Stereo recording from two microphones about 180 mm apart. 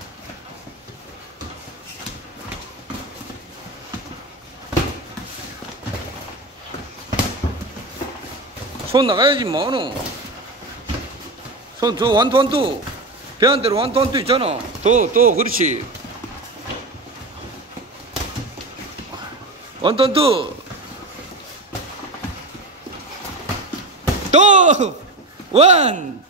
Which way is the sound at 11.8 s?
25° right (ahead or behind).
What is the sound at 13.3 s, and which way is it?
Speech, 30° right (ahead or behind).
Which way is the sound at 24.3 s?
40° right (ahead or behind).